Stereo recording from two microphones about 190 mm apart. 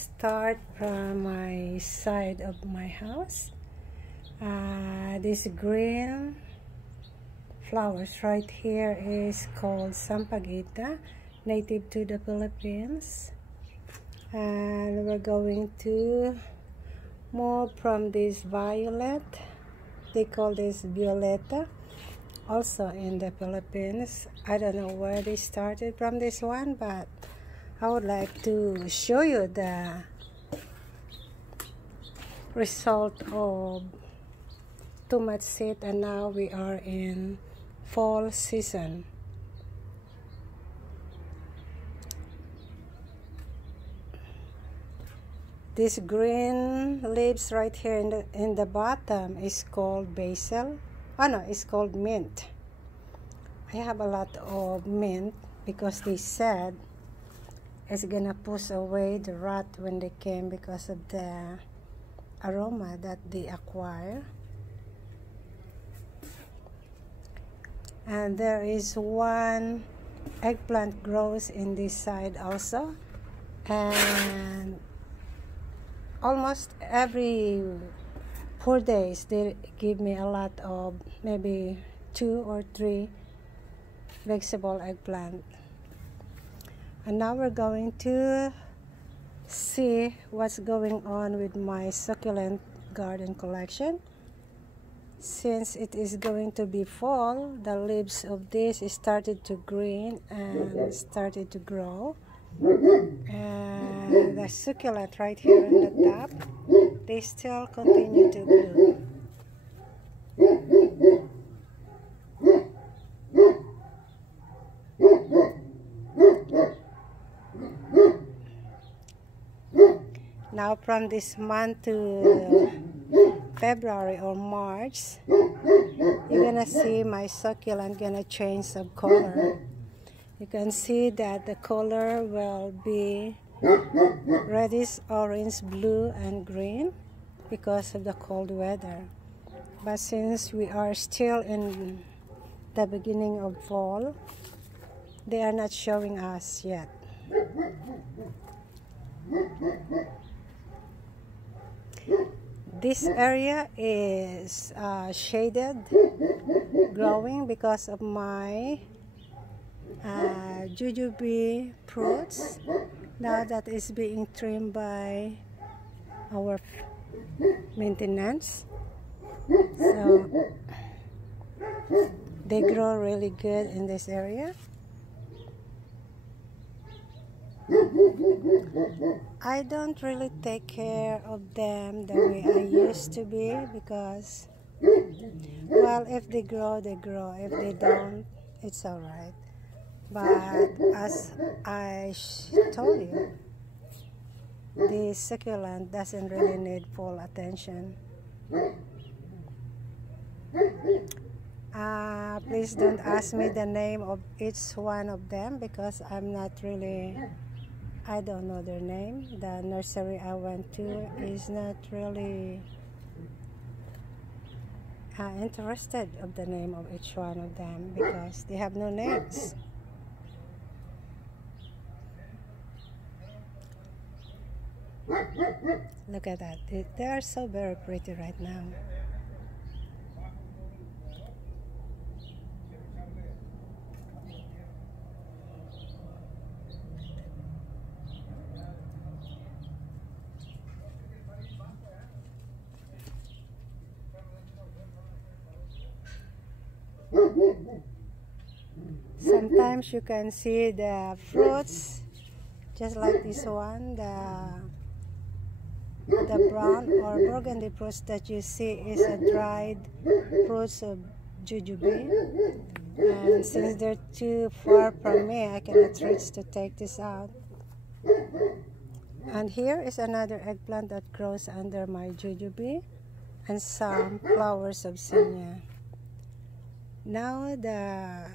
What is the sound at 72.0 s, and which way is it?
A woman's voice, centre (ahead or behind).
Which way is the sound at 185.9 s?
Centre (ahead or behind).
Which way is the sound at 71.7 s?
15° right (ahead or behind).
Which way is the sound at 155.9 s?
50° left (ahead or behind).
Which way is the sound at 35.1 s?
10° left (ahead or behind).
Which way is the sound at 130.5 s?
Centre (ahead or behind).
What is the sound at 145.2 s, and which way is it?
A woman's voice, centre (ahead or behind).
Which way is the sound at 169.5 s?
50° left (ahead or behind).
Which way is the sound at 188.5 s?
Centre (ahead or behind).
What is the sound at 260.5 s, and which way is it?
Speech, 5° right (ahead or behind).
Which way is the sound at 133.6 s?
50° left (ahead or behind).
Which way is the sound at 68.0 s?
Centre (ahead or behind).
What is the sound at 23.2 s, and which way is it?
Speech, centre (ahead or behind).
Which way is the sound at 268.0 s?
40° left (ahead or behind).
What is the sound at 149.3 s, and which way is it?
Dog, 45° left (ahead or behind).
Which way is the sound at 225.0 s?
50° left (ahead or behind).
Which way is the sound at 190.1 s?
20° left (ahead or behind).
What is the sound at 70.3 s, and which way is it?
A woman's voice, centre (ahead or behind).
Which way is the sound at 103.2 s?
5° left (ahead or behind).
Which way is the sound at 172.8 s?
5° right (ahead or behind).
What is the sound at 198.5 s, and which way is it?
Dog, 55° left (ahead or behind).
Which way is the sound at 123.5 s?
Centre (ahead or behind).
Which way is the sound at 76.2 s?
5° right (ahead or behind).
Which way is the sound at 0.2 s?
10° right (ahead or behind).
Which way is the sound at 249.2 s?
10° right (ahead or behind).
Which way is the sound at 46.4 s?
Centre (ahead or behind).